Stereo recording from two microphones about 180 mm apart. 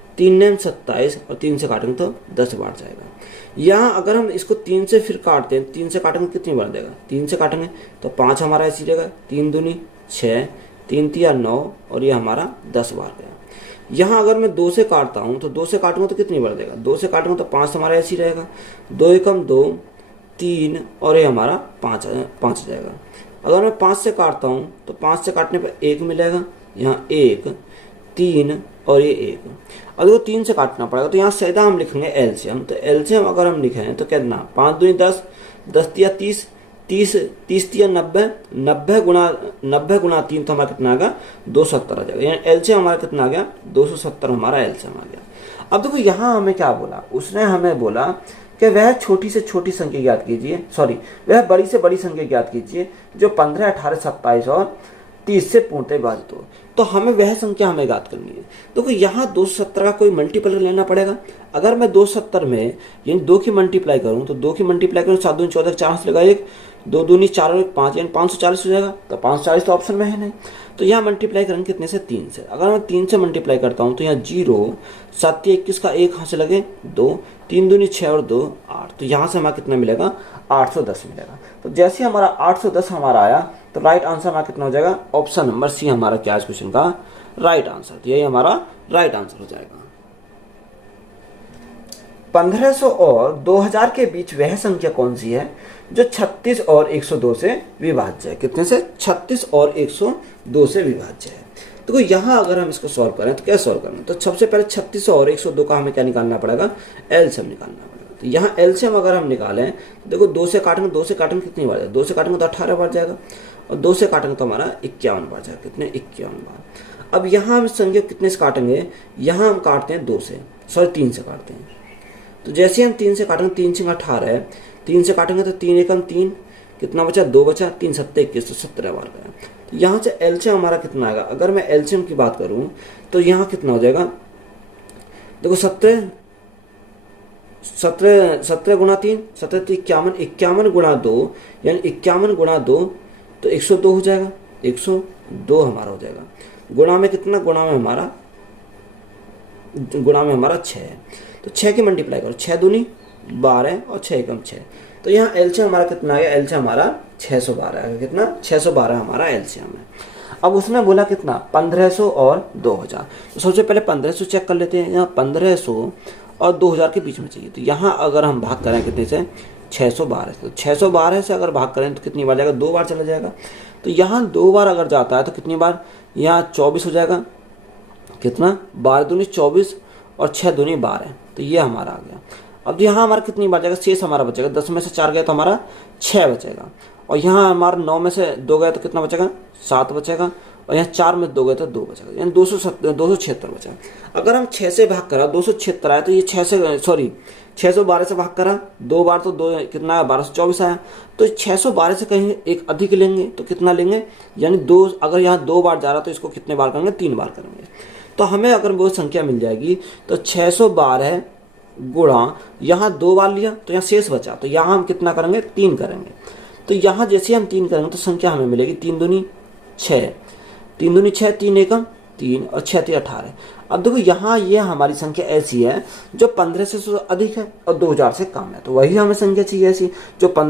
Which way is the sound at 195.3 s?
35° right (ahead or behind).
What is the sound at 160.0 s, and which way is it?
Speech, 30° right (ahead or behind).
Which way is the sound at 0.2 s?
50° right (ahead or behind).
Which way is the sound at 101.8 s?
60° right (ahead or behind).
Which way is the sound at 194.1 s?
65° right (ahead or behind).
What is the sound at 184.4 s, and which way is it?
A man's voice, 30° right (ahead or behind).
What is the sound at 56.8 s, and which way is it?
Speech, 40° right (ahead or behind).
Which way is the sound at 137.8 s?
50° right (ahead or behind).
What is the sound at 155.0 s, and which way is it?
Speech, 60° right (ahead or behind).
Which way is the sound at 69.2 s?
25° right (ahead or behind).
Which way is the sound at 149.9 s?
50° right (ahead or behind).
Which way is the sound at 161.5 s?
10° right (ahead or behind).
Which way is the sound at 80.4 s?
20° right (ahead or behind).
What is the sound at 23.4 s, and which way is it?
A man's voice, 45° right (ahead or behind).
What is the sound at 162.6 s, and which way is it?
Speech, 30° right (ahead or behind).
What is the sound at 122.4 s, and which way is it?
Speech, 55° right (ahead or behind).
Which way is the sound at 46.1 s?
25° right (ahead or behind).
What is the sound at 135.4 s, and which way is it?
Speech, 55° right (ahead or behind).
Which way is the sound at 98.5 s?
25° right (ahead or behind).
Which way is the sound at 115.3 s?
55° right (ahead or behind).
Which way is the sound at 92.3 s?
5° right (ahead or behind).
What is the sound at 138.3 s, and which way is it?
Speech, 50° right (ahead or behind).